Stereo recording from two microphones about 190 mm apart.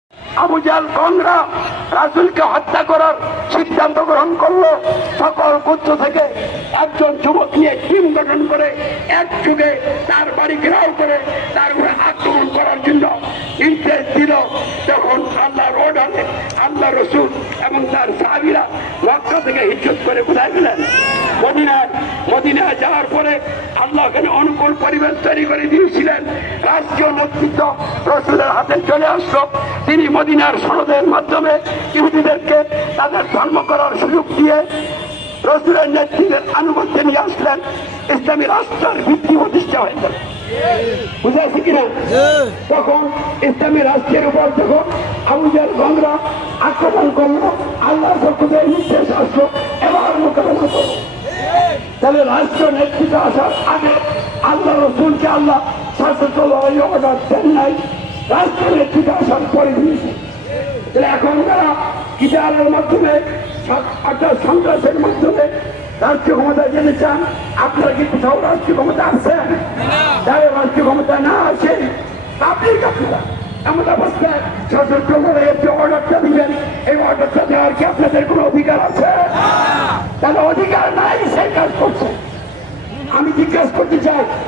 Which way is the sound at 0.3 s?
15° left (ahead or behind).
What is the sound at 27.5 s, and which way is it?
A man's voice, 20° left (ahead or behind).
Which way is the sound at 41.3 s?
30° left (ahead or behind).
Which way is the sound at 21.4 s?
35° left (ahead or behind).